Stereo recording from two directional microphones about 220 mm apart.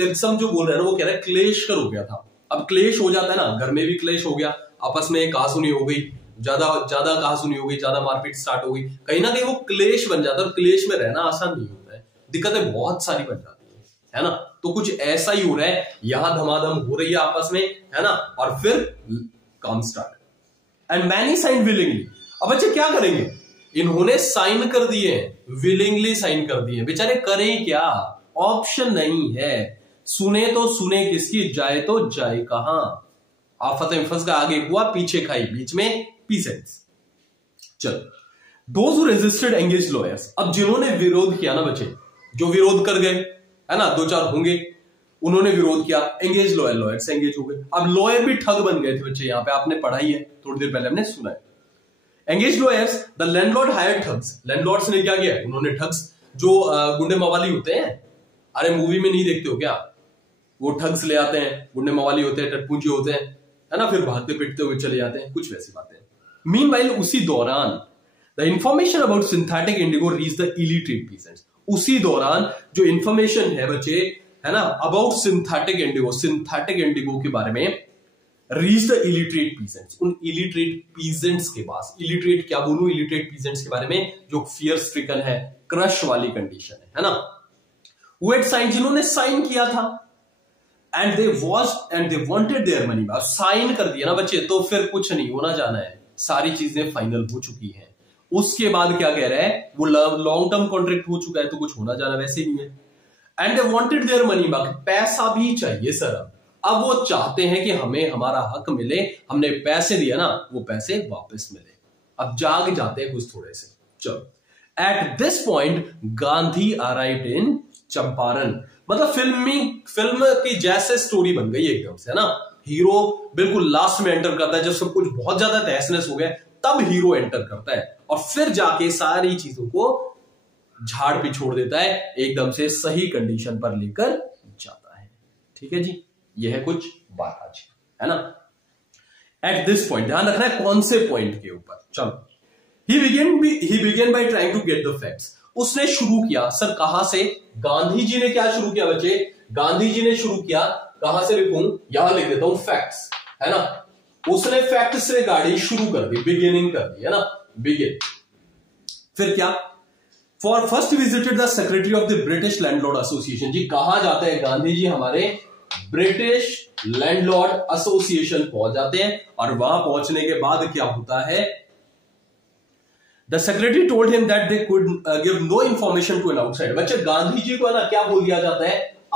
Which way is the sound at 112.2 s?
5° right (ahead or behind).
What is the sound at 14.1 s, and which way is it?
Speech, centre (ahead or behind).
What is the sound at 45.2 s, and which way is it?
A man's voice, 5° right (ahead or behind).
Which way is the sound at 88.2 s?
10° right (ahead or behind).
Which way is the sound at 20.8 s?
10° right (ahead or behind).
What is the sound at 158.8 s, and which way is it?
Clicking, 15° right (ahead or behind).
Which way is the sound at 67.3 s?
5° right (ahead or behind).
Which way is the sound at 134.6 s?
10° right (ahead or behind).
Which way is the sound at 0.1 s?
10° right (ahead or behind).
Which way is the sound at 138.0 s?
15° right (ahead or behind).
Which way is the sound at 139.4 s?
10° right (ahead or behind).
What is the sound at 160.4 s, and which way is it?
A man's voice, 10° right (ahead or behind).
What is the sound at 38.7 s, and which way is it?
A man's voice, 10° right (ahead or behind).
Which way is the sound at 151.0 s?
5° right (ahead or behind).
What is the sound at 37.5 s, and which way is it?
Clicking, 15° right (ahead or behind).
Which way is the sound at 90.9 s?
10° right (ahead or behind).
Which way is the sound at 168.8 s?
Centre (ahead or behind).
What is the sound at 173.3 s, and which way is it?
A man's voice, 5° right (ahead or behind).